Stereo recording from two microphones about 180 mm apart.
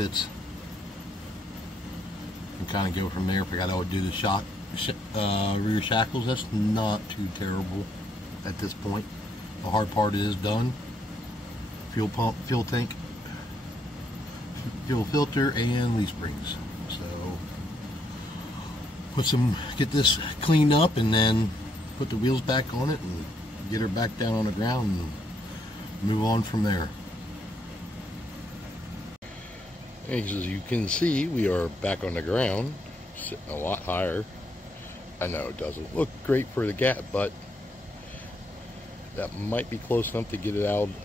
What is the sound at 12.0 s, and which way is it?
Speech, 20° left (ahead or behind).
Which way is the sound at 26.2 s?
20° left (ahead or behind).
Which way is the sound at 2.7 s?
25° left (ahead or behind).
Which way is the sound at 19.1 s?
25° left (ahead or behind).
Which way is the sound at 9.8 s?
25° left (ahead or behind).